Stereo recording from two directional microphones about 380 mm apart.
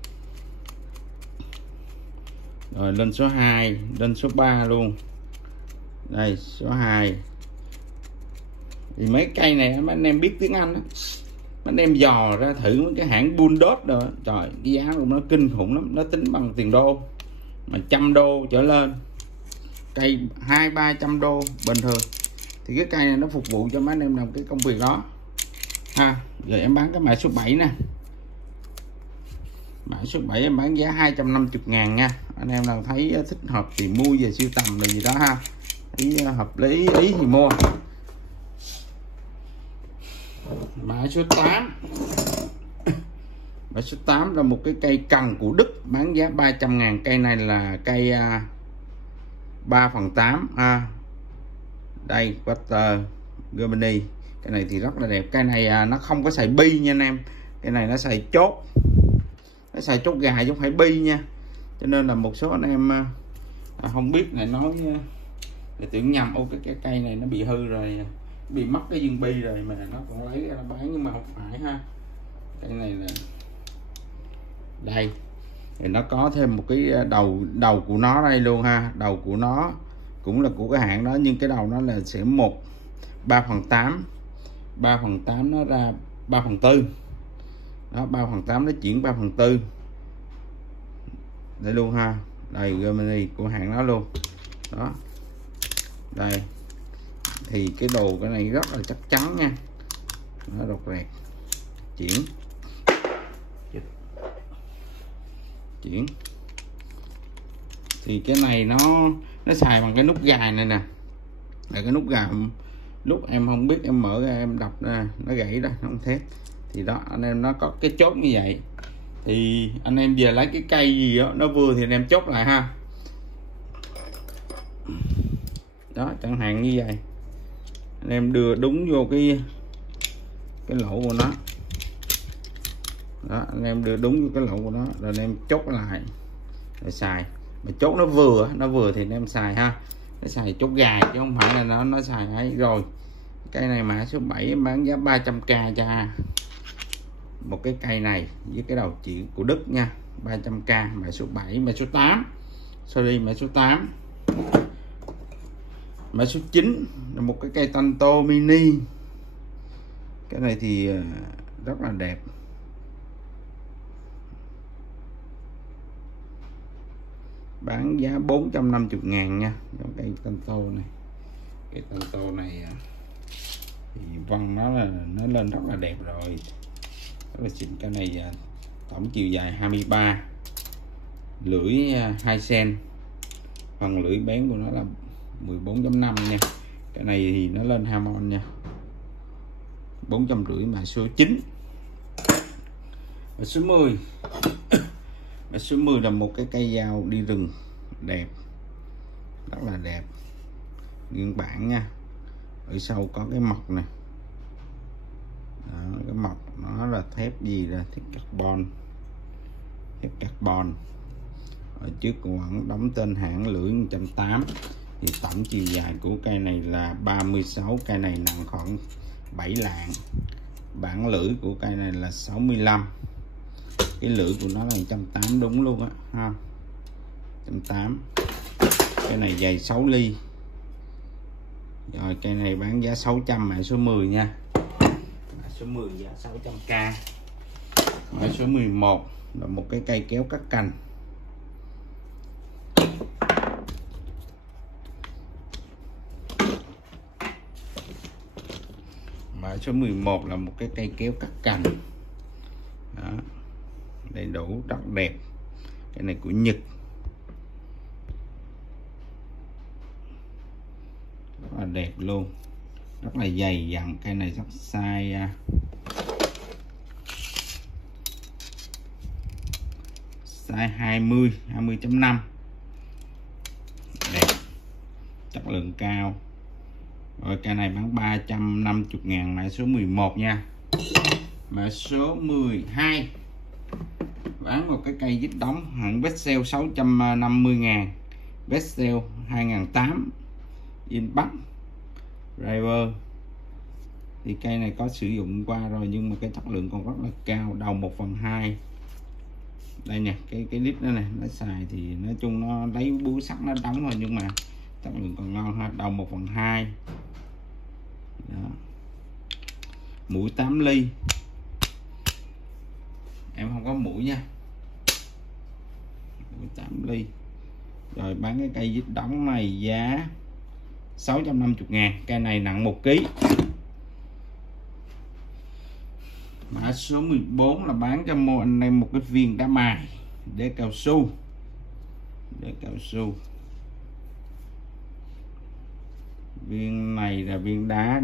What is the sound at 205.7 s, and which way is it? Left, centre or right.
Speech, centre.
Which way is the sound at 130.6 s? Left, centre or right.
Centre.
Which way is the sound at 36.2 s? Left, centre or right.
Centre.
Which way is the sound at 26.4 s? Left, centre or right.
Centre.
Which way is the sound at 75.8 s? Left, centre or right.
Centre.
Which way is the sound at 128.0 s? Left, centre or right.
Centre.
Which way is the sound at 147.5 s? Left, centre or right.
Centre.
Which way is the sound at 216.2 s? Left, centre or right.
Centre.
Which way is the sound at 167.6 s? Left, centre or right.
Centre.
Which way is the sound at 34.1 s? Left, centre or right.
Centre.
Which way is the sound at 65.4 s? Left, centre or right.
Right.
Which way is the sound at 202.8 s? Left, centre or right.
Centre.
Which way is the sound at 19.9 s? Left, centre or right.
Centre.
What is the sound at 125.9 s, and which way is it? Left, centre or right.
Speech, centre.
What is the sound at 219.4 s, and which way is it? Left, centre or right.
A man's voice, centre.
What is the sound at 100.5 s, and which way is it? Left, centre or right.
Speech, centre.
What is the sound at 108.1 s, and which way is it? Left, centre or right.
Speech, centre.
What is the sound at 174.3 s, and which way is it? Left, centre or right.
A man's voice, right.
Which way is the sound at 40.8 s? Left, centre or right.
Right.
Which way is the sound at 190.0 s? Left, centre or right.
Centre.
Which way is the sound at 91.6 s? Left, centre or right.
Centre.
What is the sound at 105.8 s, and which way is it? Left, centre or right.
Speech, centre.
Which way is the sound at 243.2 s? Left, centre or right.
Centre.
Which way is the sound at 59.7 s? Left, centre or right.
Centre.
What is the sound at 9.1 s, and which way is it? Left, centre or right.
Speech, centre.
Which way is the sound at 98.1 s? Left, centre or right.
Centre.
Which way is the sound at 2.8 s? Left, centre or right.
Centre.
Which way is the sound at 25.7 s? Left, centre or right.
Centre.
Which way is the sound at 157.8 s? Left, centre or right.
Centre.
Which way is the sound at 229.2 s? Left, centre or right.
Centre.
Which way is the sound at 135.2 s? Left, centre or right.
Centre.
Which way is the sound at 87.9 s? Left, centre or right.
Centre.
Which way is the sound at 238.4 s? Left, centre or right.
Centre.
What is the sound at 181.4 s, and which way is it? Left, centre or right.
Speech, centre.